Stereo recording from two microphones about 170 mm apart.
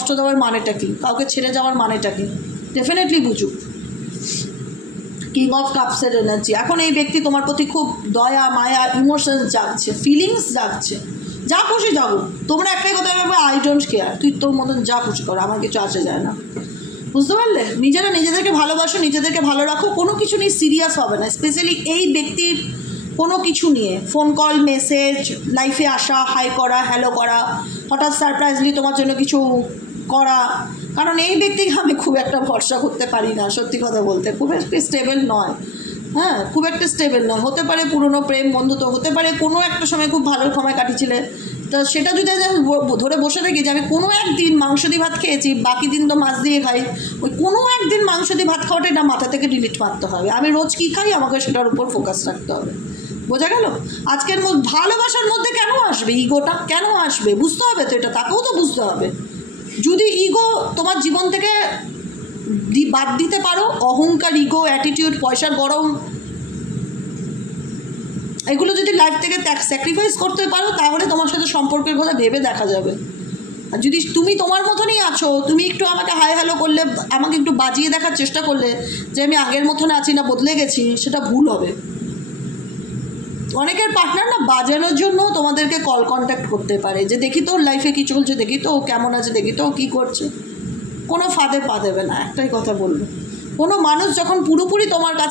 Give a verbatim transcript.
কষ্ট দেওয়ার মানেটা কী, কাউকে ছেড়ে যাওয়ার মানেটা কী, ডেফিনেটলি বুঝুক। কিং অফ কাপসের এনার্জি, এখন এই ব্যক্তি তোমার প্রতি খুব দয়া মায়া ইমোশনস জাগছে, ফিলিংস জাগছে, যা খুশি জাগুক। তোমরা একটাই কথা ভাবে, আই ডোন্ট কেয়ার, তুই তোর মতন যা খুশি করো, আমার কিছু আসে যায় না, বুঝতে পারলে? নিজেরা নিজেদেরকে ভালোবাসো, নিজেদেরকে ভালো রাখো, কোনো কিছু নিয়ে সিরিয়াস হবে না। স্পেশালি এই ব্যক্তির কোনো কিছু নিয়ে ফোন কল, মেসেজ, লাইফে আসা, হাই করা, হ্যালো করা, হঠাৎ সারপ্রাইজলি তোমার জন্য কিছু করা, কারণ এই ব্যক্তিকে আমি খুব একটা ভরসা করতে পারি না, সত্যি কথা বলতে। খুব একটা স্টেবল নয়, হ্যাঁ, খুব একটা স্টেবল নয়। হতে পারে পুরনো প্রেম বন্ধুত্ব, হতে পারে কোনো একটা সময় খুব ভালো সময় কাটিয়েছিলে, তো সেটা যদি ধরে বসে থাকি যে আমি কোনো একদিন মাংস দিয়ে ভাত খেয়েছি, বাকি দিন তো মাছ দিয়ে খাই, ওই কোনো একদিন মাংস দিয়ে ভাত খাওয়াটা এটা মাথা থেকে ডিলিট মারতে হবে। আমি রোজ কী খাই আমাকে সেটার উপর ফোকাস রাখতে হবে, বোঝা গেল? আজকের মধ্যে ভালোবাসার মধ্যে কেন আসবে ইগোটা, কেন আসবে বুঝতে হবে তো, এটা তাকেও তো বুঝতে হবে। যদি ইগো তোমার জীবন থেকে বাদ দিতে পারো, অহংকার, ইগো, অ্যাটিটিউড, পয়সার গরম, এগুলো যদি লাইফ থেকে স্যাক্রিফাইস করতে পারো, তাহলে তোমার সাথে সম্পর্কের কথা ভেবে দেখা যাবে। আর যদি তুমি তোমার মতনই আছো, তুমি একটু আমাকে হাই হ্যালো করলে, আমাকে একটু বাজিয়ে দেখার চেষ্টা করলে যে আমি আগের মতন আছি না বদলে গেছি, সেটা ভুল হবে। অনেকের পার্টনার না বাজানোর জন্য তোমাদেরকে কল কন্ট্যাক্ট করতে পারে, যে দেখি তো লাইফে কী চলছে, দেখি তো কেমন আছে, দেখি তো কী করছে। কোনো ফাঁদে পা দেবে না, একটাই কথা বলবো। কোনো মানুষ যখন পুরোপুরি তোমার কাছে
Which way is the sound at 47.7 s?
50° left (ahead or behind).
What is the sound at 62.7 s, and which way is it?
A woman's voice, 55° left (ahead or behind).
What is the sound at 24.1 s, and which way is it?
A woman's voice, 45° left (ahead or behind).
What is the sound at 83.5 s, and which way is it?
A woman's voice, 55° left (ahead or behind).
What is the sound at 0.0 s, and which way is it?
A woman's voice, 55° left (ahead or behind).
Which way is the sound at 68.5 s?
50° left (ahead or behind).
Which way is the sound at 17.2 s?
50° left (ahead or behind).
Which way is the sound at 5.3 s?
50° left (ahead or behind).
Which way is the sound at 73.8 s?
55° left (ahead or behind).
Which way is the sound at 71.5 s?
55° left (ahead or behind).